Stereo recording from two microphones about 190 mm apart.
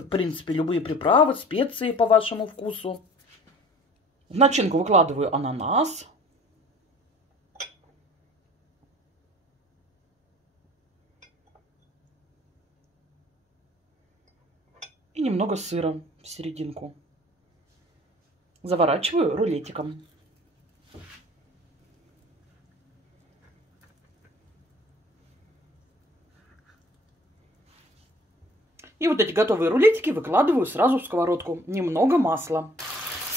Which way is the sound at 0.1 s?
25° left (ahead or behind).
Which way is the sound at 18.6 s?
30° right (ahead or behind).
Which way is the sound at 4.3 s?
35° right (ahead or behind).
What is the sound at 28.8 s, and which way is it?
Speech, 15° right (ahead or behind).